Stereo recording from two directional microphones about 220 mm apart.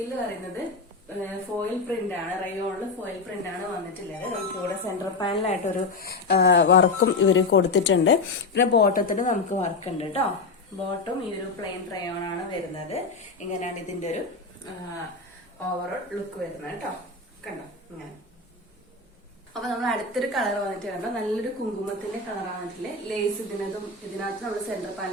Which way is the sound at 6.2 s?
50° left (ahead or behind).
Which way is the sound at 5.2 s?
25° left (ahead or behind).